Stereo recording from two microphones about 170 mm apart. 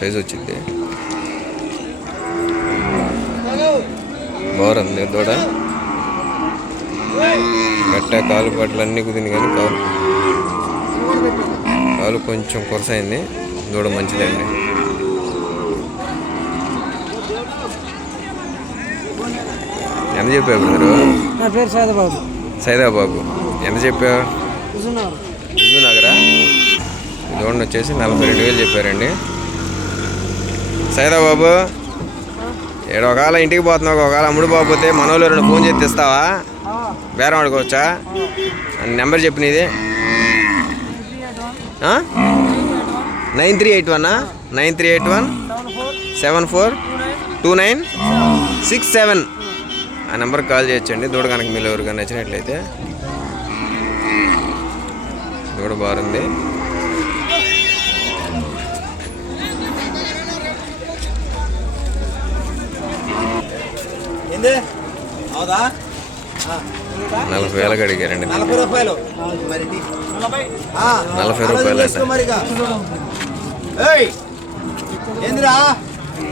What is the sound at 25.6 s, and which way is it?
Car alarm, 45° right (ahead or behind).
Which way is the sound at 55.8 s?
Centre (ahead or behind).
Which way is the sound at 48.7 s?
10° left (ahead or behind).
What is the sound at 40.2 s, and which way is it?
Livestock, 55° right (ahead or behind).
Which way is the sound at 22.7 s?
15° right (ahead or behind).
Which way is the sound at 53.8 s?
70° right (ahead or behind).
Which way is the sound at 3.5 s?
70° right (ahead or behind).